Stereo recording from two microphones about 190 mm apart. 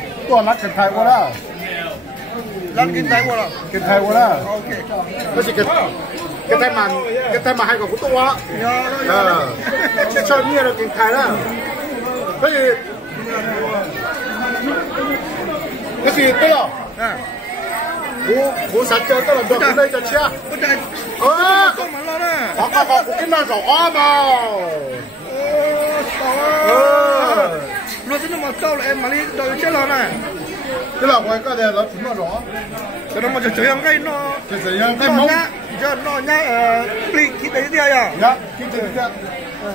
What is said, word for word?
Tôi là cần thay qua đó. Lần kinh thay qua đó. Kinh thay qua đó. Ok. Nó chỉ cần cái thay màn cái thay màn hay còn cũng tốt quá. Ờ. Chứ cho nhiều là kinh thay đó. Cái gì? Cái gì tốt à? À. Bố bố sạch cho tôi là được cái đây cho chia. Ờ. Có có có cái nào rõ mà. Ờ. Nó sẽ mà cao là em mà đi đòi chết rồi này. Cái là ngoài cái này nó chúng nó rõ. Cái nó mà chỉ yang cái nó. Chỉ yang cái mông. Cho nó nhá, ờ, pli cái đấy đi à? Dạ, cái đấy.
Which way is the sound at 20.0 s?
25° left (ahead or behind).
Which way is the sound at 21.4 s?
25° left (ahead or behind).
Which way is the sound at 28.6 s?
30° left (ahead or behind).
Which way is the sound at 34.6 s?
10° left (ahead or behind).